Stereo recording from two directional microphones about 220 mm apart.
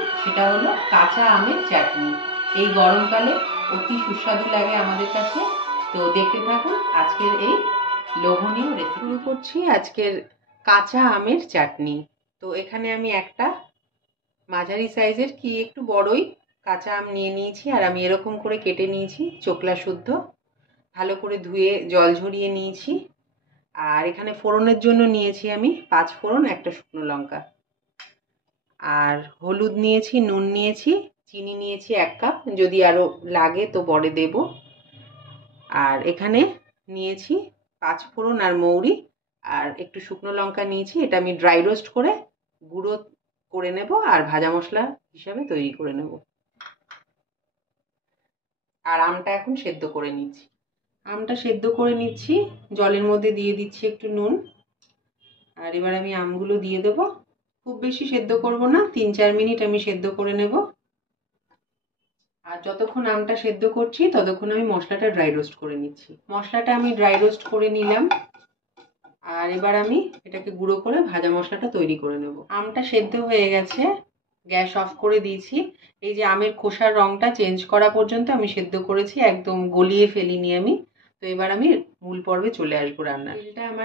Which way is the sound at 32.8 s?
35° right (ahead or behind).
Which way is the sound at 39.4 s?
40° right (ahead or behind).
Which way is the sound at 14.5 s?
45° right (ahead or behind).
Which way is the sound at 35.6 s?
45° right (ahead or behind).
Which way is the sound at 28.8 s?
50° right (ahead or behind).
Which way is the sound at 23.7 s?
45° right (ahead or behind).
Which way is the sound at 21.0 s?
45° right (ahead or behind).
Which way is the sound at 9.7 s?
40° right (ahead or behind).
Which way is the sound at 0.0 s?
25° right (ahead or behind).